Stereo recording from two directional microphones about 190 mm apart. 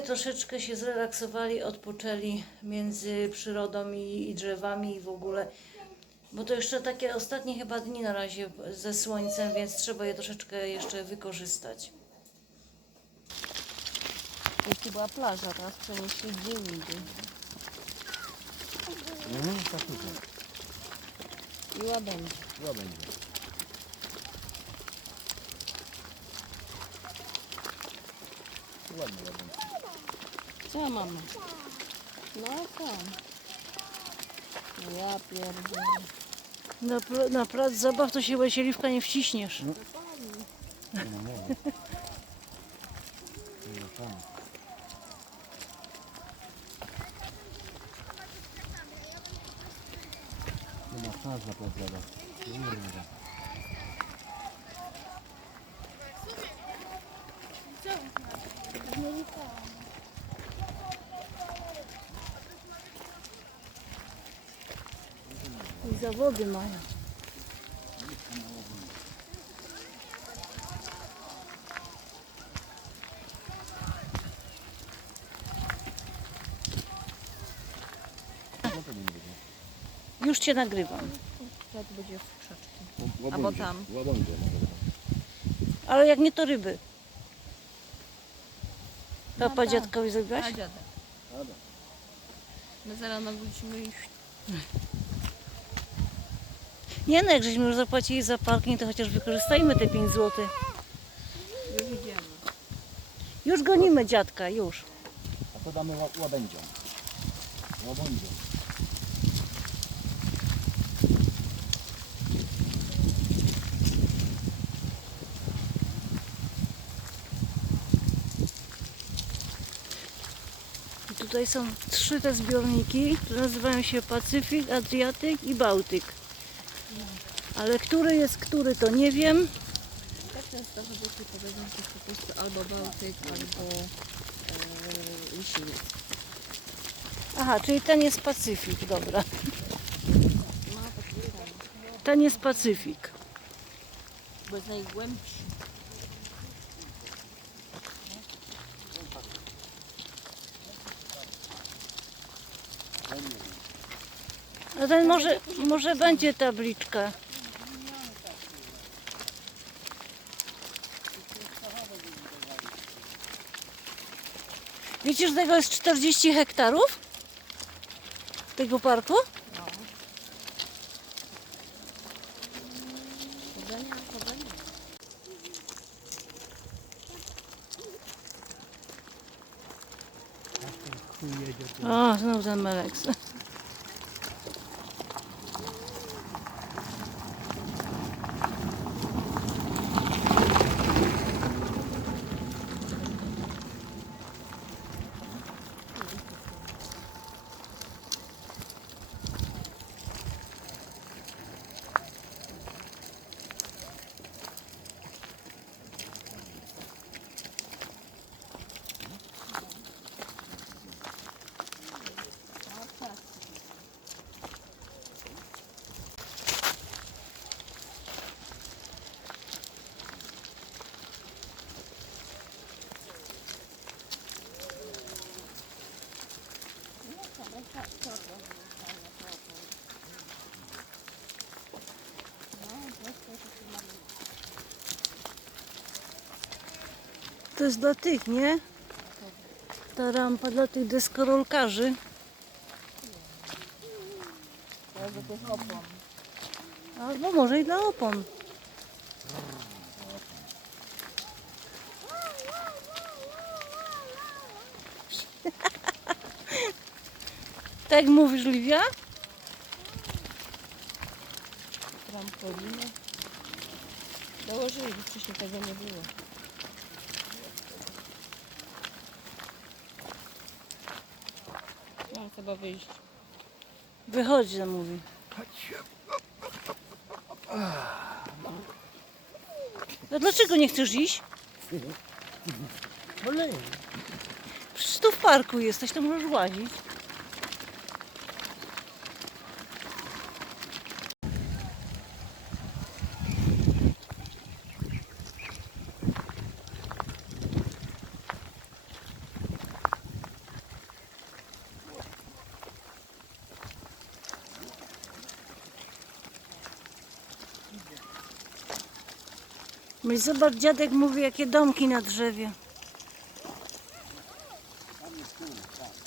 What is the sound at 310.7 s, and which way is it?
Speech, centre (ahead or behind).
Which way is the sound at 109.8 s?
20° left (ahead or behind).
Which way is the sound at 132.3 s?
60° left (ahead or behind).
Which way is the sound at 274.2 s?
Centre (ahead or behind).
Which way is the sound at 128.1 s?
20° right (ahead or behind).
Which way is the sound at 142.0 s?
5° right (ahead or behind).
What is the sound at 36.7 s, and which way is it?
Speech, centre (ahead or behind).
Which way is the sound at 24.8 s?
20° right (ahead or behind).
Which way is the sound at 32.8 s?
5° left (ahead or behind).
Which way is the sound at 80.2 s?
Centre (ahead or behind).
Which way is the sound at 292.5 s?
60° right (ahead or behind).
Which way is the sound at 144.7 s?
25° left (ahead or behind).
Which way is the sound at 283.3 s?
20° left (ahead or behind).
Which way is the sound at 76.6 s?
5° right (ahead or behind).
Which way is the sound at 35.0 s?
30° left (ahead or behind).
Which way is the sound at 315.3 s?
20° left (ahead or behind).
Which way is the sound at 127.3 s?
Centre (ahead or behind).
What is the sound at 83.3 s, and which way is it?
Speech, centre (ahead or behind).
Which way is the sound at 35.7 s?
25° right (ahead or behind).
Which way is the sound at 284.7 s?
Centre (ahead or behind).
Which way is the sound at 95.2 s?
35° right (ahead or behind).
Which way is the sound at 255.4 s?
10° right (ahead or behind).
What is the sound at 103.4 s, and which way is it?
Speech, 15° right (ahead or behind).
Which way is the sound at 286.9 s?
10° right (ahead or behind).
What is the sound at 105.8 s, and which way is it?
Speech, 40° right (ahead or behind).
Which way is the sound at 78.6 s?
Centre (ahead or behind).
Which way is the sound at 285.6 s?
Centre (ahead or behind).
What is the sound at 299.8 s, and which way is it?
Walk, 5° right (ahead or behind).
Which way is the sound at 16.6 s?
5° right (ahead or behind).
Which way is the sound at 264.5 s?
30° left (ahead or behind).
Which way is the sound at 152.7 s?
10° left (ahead or behind).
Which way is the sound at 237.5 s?
15° right (ahead or behind).